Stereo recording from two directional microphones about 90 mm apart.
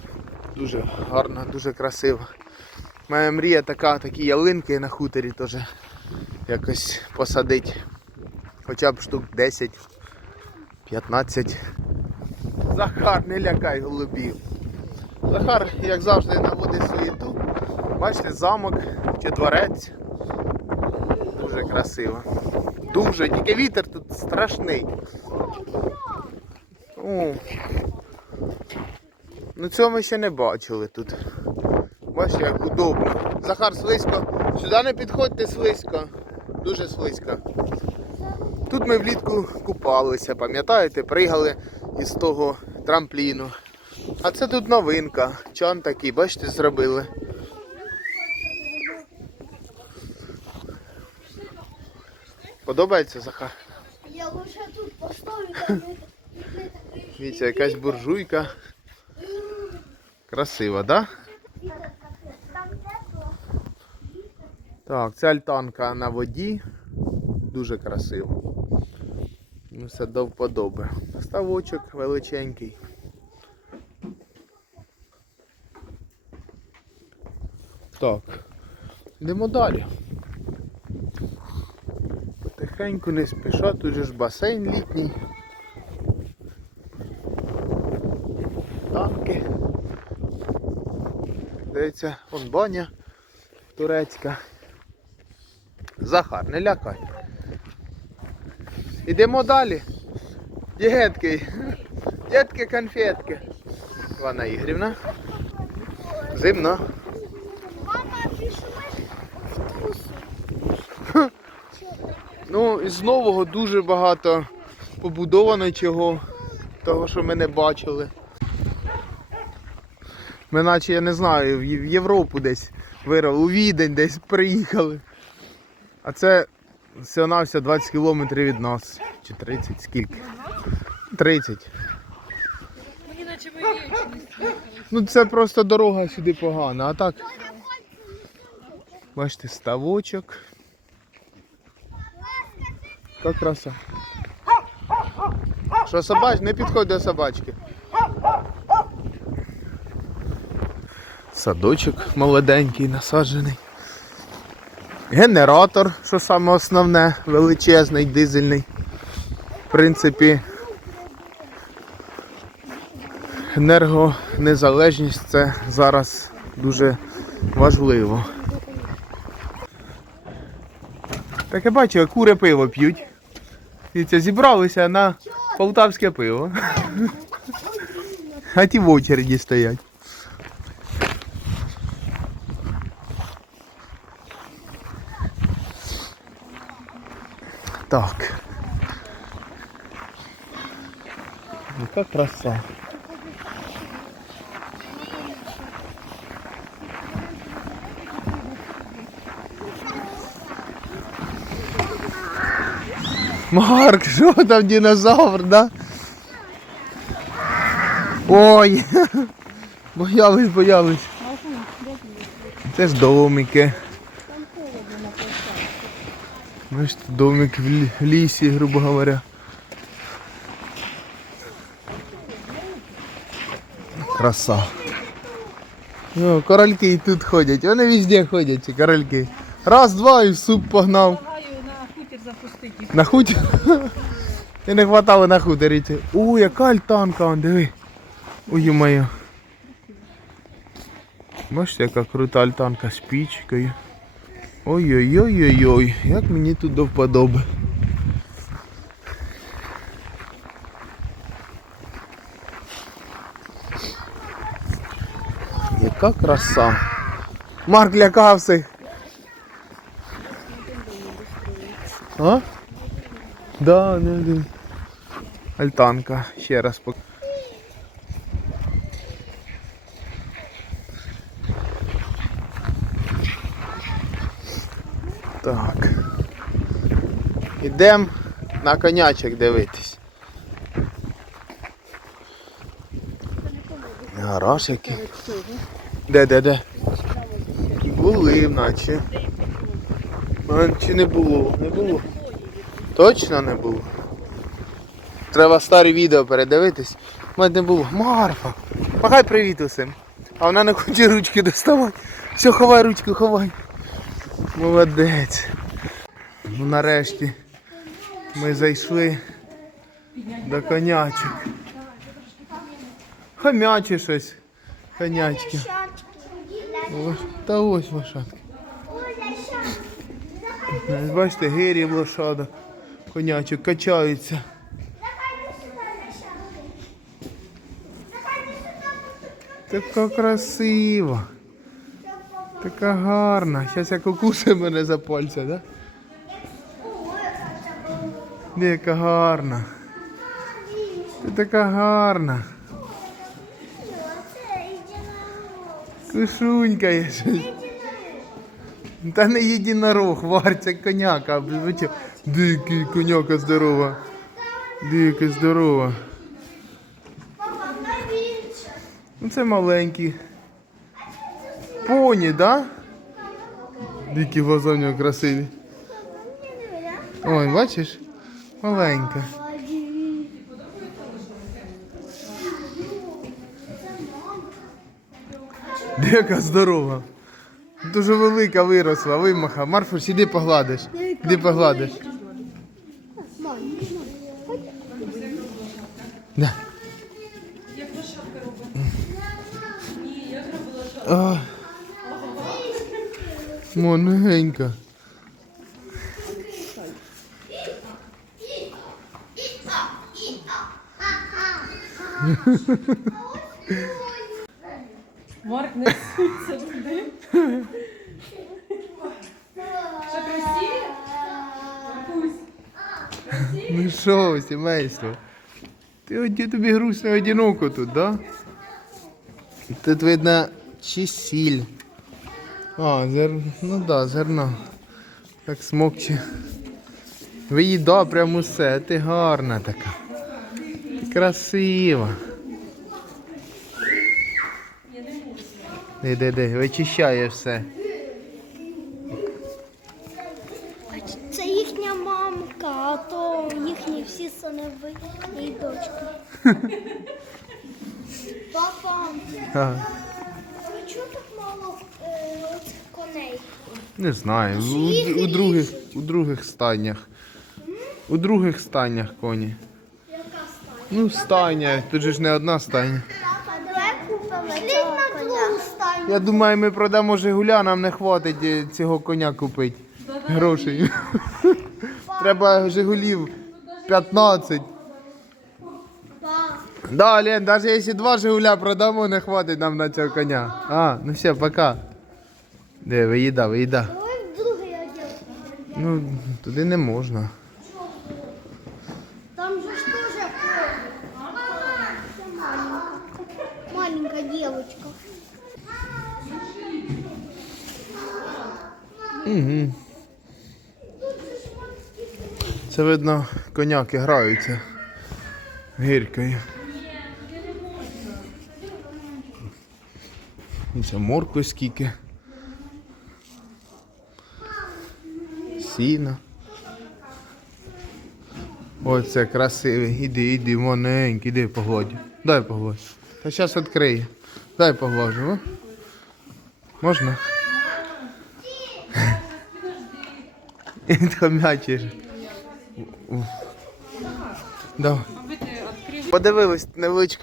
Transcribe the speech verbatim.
Дуже гарно, дуже красиво. Моя мрія така, такі ялинки на хуторі теж якось посадити. Хоча б штук десять-п'ятнадцять. Захар, не лякай голубів. Захар, як завжди, наводить суєту. Бачите, замок чи дворець. Дуже красиво. Дуже, тільки вітер тут страшний. О. Ну цього ми ще не бачили тут. Бачите, як удобно. Захар, слизько. Сюди не підходьте, слизько. Дуже слизько. Тут ми влітку купалися, пам'ятаєте, пригали із того трампліну. А це тут новинка. Чан такий, бачите, зробили. Подобається, Захар? Я лише тут поставлю. Дивіться, якась буржуйка. Красиво, да? Так, це альтанка на воді. Дуже красиво. Все до вподоби. Ставочок величенький. Так, йдемо далі. Потихеньку, не спіша, тут же ж басейн літній. Танки. Дивіться, вон баня турецька. Захар, не лякай. Ідемо далі. Дітки, дітки, конфетки. Івана Ігорівна. Зимно. Мама, пішли в тусу. Ну, із нового дуже багато побудовано чого, того, що ми не бачили. Ми наче, я не знаю, в Європу десь вирвали, у Відень десь приїхали. А це всього-навсього двадцять кілометрів від нас. Чи тридцять, скільки? тридцять. Мені наче ми її не слухали. Ну це просто дорога сюди погана, а так... Бачите, ставочок. Яка краса. Що, собач? Не підходь до собачки. Садочок молоденький, насаджений. Генератор, що саме основне, величезний, дизельний. В принципі, енергонезалежність – це зараз дуже важливо. Так я бачу, кури пиво п'ють. Дивіться, зібралися на полтавське пиво. А ті в очереді стоять. Так. Яка краса. Марк, що там динозавр, да? Ой, боялись, боялись. Це ж домики. Бачите, домик в лісі, грубо говоря. Краса. О, корольки тут ходять, вони везде ходять, ці корольки. Раз, два і в суп погнав. На хутір? І не хватало на хуторі. О, яка альтанка, он, диви. Ой, моя. Бачите, яка крута альтанка з пічкою. Ой-ой-ой-ой-ой, як мені тут до вподоби. Яка краса. Марк лякався. А? Да, не, не. Альтанка, ще раз покажу. Так. Ідемо на конячок дивитись. Гараж який. Де, де, де? Були наче. Чи не було? Не було. Точно не було? Треба старі відео передивитись. Мать не було. Марфа, махай привіт усім. А вона не хоче ручки доставати. Все, ховай ручку, ховай. Молодець. Ну нарешті ми зайшли до конячок. Хомячі щось. Конячки. Та ось лошадки. Бачите, гирі в лошадок. Конячок качаються. Така красива. Така гарна. Зараз як укуси мене за пальця, так? Да? Яка гарна. Ти така гарна. Кушунька є щось. Та не єдинорог, Варь, це коняка. Дикий коняка здорова. Дика здорова. Ну це маленький. Поні, да? Дикі глаза в нього красиві. Ой, бачиш? Маленька. Яка здорова. Дуже велика виросла, вимаха. Марфуш, іди погладиш. Іди погладиш. Да. А, моненька. Марк не сується туди. Що, красиві? Ну що, сімейство? Ти тобі грустно одиноко тут, да? Тут видно чи сіль. А, зерно, ну да, зерно. Так смокче. Виїда прямо усе, ти гарна така. Красива. Де, де, вичищає все. Це їхня мамка, а то їхні всі синови і дочки. Папа, а чого так мало е, коней? Не знаю, у, у, других, у других стайнях. М? У других стайнях коні. Яка стайня? Ну стайня, тут же ж не одна стайня. Я думаю, ми продамо Жигуля, нам не хватить цього коня купити. Грошей. Треба Жигулів п'ятнадцять. Да, Лен, навіть якщо два Жигуля продамо, не хватить нам на цього коня. А, ну все, пока. Де, виїда, виїда. Ну, туди не можна. Там же ж теж маленька дівчинка. Угу. Це видно, коняки граються гіркою. Це моркви скільки. Сіна. Ось це красивий. Іди, іди, маленький, іди погладю. Дай погладю. Та зараз відкриє. Дай погладю, а? Можна? Хомячий. Давай. Подивились невеличку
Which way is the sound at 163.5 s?
55° left (ahead or behind).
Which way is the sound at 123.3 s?
50° left (ahead or behind).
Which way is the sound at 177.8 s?
25° left (ahead or behind).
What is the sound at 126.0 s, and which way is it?
Speech, 40° left (ahead or behind).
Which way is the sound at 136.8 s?
90° left.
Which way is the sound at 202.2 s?
Centre (ahead or behind).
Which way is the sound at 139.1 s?
40° left (ahead or behind).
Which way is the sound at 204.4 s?
15° left (ahead or behind).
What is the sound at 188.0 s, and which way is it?
Speech, 35° left (ahead or behind).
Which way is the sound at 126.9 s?
30° left (ahead or behind).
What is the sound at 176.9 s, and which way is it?
Chicken, 15° left (ahead or behind).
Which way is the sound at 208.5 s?
30° left (ahead or behind).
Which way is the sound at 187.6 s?
45° left (ahead or behind).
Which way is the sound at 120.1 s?
45° left (ahead or behind).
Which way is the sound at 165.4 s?
30° left (ahead or behind).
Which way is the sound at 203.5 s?
20° left (ahead or behind).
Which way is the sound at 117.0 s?
20° left (ahead or behind).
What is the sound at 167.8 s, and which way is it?
Speech, 15° left (ahead or behind).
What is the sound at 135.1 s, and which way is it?
Speech, 40° left (ahead or behind).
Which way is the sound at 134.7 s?
45° left (ahead or behind).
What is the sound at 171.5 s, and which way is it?
Speech, 15° left (ahead or behind).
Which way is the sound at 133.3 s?
80° left.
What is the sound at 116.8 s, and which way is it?
Speech, 30° left (ahead or behind).